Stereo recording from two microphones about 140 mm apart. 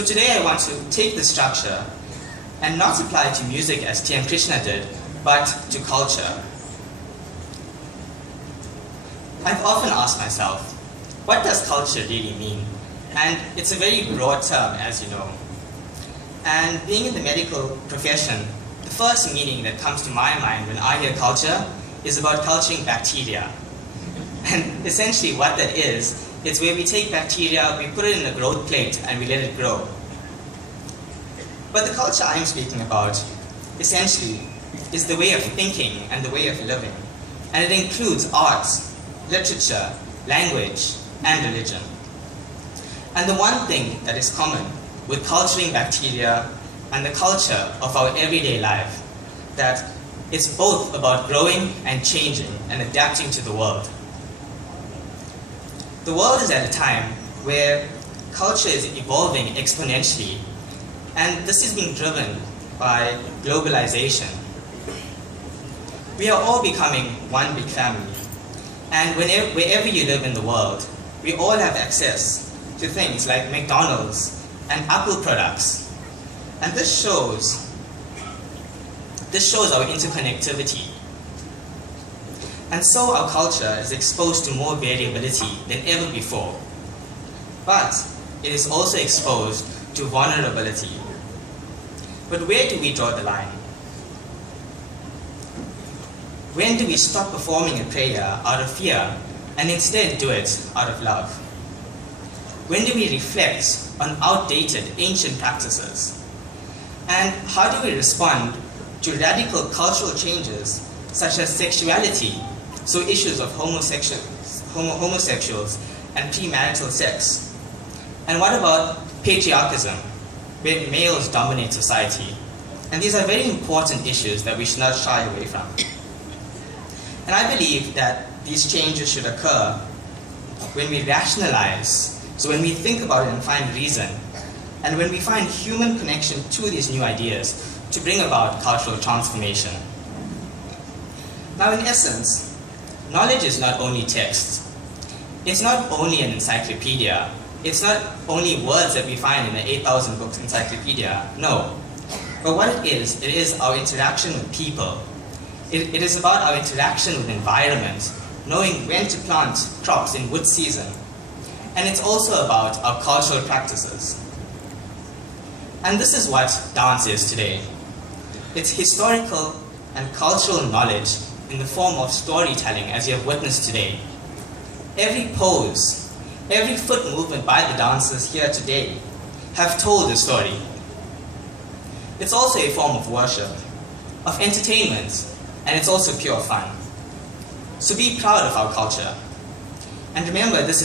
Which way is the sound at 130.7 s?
65° right (ahead or behind).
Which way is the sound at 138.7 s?
65° right (ahead or behind).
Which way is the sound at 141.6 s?
65° right (ahead or behind).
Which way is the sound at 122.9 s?
60° right (ahead or behind).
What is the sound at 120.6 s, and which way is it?
A man's voice, 65° right (ahead or behind).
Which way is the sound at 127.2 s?
60° right (ahead or behind).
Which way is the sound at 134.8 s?
60° right (ahead or behind).